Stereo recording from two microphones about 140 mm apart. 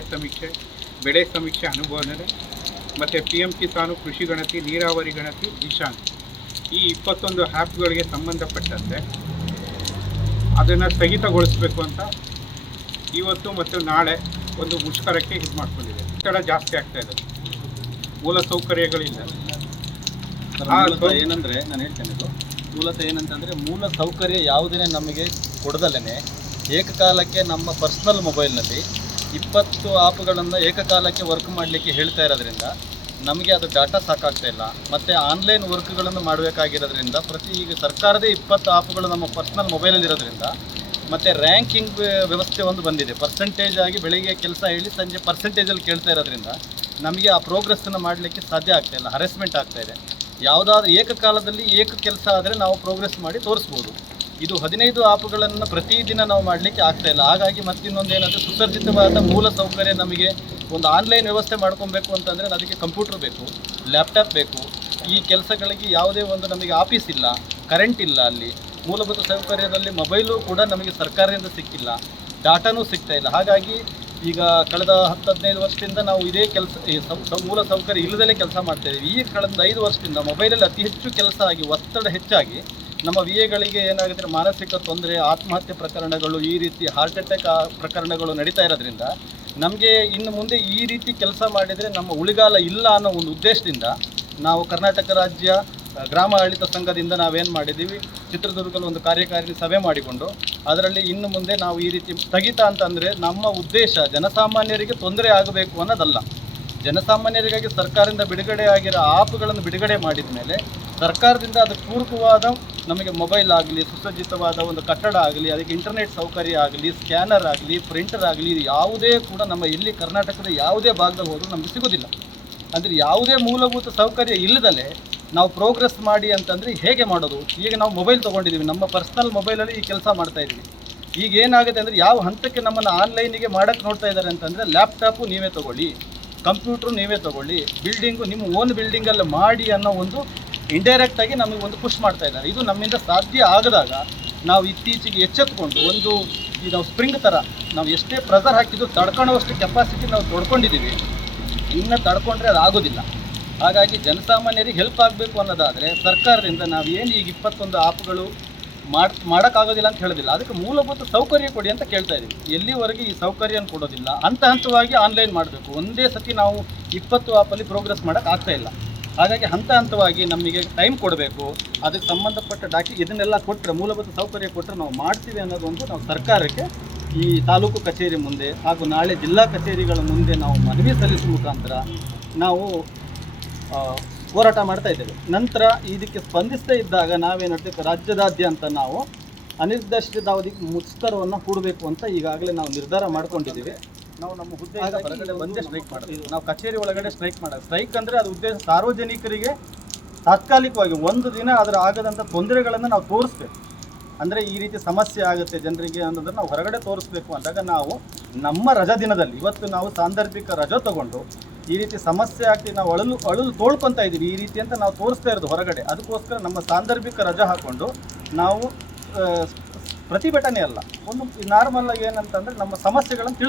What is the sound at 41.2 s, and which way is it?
Speech, 5° right (ahead or behind).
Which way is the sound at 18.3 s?
Centre (ahead or behind).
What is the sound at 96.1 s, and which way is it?
Speech, 5° left (ahead or behind).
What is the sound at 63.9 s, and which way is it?
Speech, 5° right (ahead or behind).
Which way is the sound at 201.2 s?
25° right (ahead or behind).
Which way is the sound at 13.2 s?
5° left (ahead or behind).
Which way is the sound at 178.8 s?
20° right (ahead or behind).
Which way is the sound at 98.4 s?
5° right (ahead or behind).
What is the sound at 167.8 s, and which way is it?
Speech, 15° right (ahead or behind).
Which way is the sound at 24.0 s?
25° right (ahead or behind).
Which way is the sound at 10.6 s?
Centre (ahead or behind).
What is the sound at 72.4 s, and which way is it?
Speech, centre (ahead or behind).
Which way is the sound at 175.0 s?
15° right (ahead or behind).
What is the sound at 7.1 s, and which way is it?
Speech, 5° left (ahead or behind).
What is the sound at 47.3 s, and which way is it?
Speech, 5° right (ahead or behind).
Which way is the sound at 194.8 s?
25° right (ahead or behind).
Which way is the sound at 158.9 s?
10° right (ahead or behind).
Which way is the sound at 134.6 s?
10° right (ahead or behind).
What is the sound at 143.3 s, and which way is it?
Speech, 15° right (ahead or behind).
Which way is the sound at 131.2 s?
10° right (ahead or behind).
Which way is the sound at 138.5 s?
10° right (ahead or behind).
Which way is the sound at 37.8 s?
5° right (ahead or behind).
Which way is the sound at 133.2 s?
10° right (ahead or behind).